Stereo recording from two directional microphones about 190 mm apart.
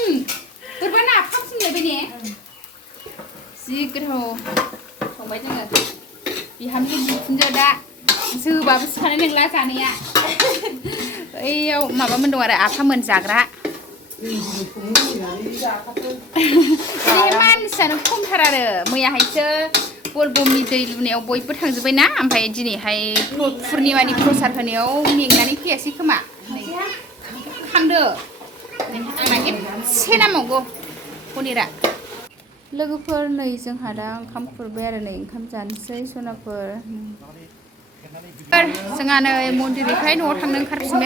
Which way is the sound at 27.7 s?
30° right (ahead or behind).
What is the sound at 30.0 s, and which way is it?
A woman's voice, 10° right (ahead or behind).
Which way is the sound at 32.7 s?
20° right (ahead or behind).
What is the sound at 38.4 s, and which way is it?
A woman's voice, 5° left (ahead or behind).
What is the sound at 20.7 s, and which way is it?
A woman's voice, 5° left (ahead or behind).